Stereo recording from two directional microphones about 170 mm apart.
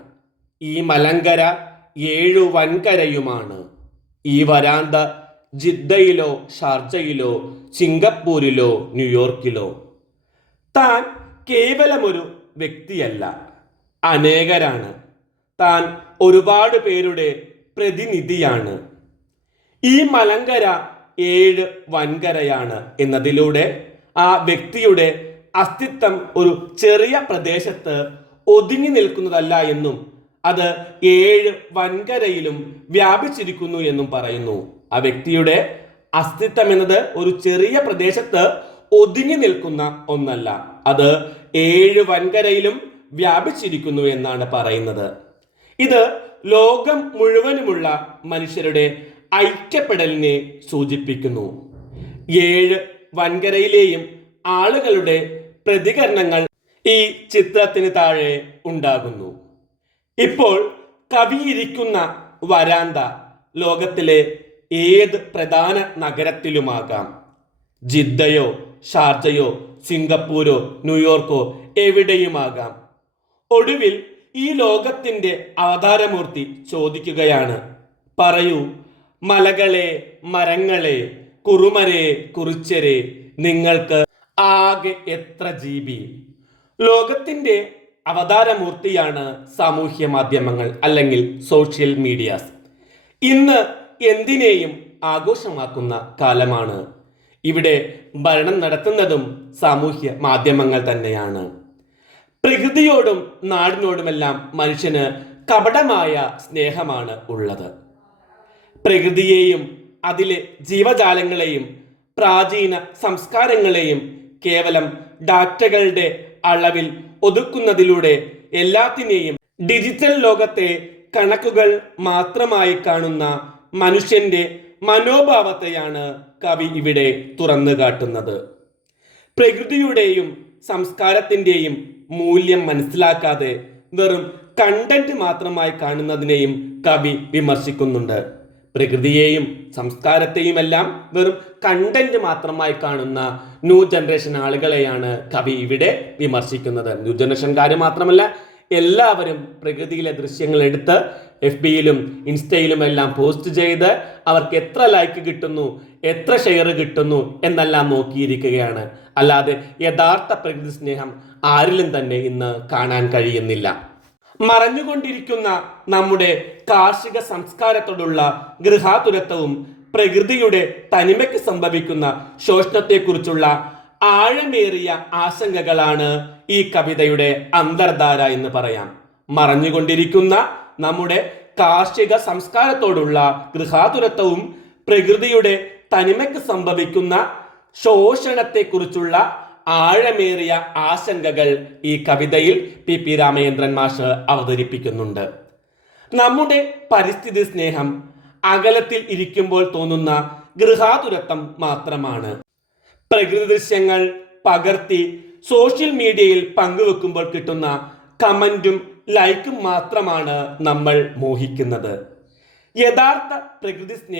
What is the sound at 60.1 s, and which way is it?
A man's voice, 35° left (ahead or behind).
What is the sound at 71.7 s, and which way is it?
A man's voice, 35° left (ahead or behind).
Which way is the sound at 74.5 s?
40° left (ahead or behind).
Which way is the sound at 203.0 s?
30° left (ahead or behind).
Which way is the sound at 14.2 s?
25° left (ahead or behind).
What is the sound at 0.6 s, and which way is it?
A man's voice, 30° left (ahead or behind).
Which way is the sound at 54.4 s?
30° left (ahead or behind).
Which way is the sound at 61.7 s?
30° left (ahead or behind).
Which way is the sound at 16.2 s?
30° left (ahead or behind).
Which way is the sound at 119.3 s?
30° left (ahead or behind).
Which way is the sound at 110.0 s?
30° left (ahead or behind).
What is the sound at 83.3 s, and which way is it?
Mantra, 30° left (ahead or behind).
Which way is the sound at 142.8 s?
30° left (ahead or behind).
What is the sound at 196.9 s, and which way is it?
A man's voice, 30° left (ahead or behind).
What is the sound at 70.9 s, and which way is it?
A man's voice, 25° left (ahead or behind).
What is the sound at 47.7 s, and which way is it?
A man's voice, 30° left (ahead or behind).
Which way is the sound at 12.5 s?
25° left (ahead or behind).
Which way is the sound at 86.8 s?
30° left (ahead or behind).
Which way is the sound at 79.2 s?
35° left (ahead or behind).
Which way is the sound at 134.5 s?
35° left (ahead or behind).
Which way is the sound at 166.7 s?
30° left (ahead or behind).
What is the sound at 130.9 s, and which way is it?
Speech, 35° left (ahead or behind).